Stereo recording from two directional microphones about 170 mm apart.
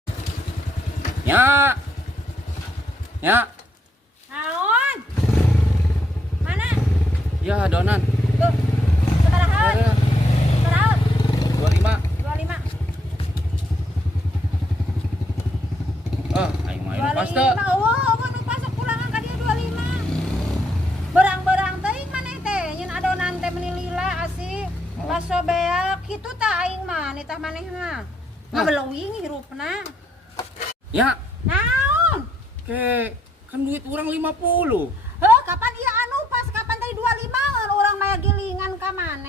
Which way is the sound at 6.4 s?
5° right (ahead or behind).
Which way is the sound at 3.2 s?
10° right (ahead or behind).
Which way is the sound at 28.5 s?
Centre (ahead or behind).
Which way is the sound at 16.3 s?
5° right (ahead or behind).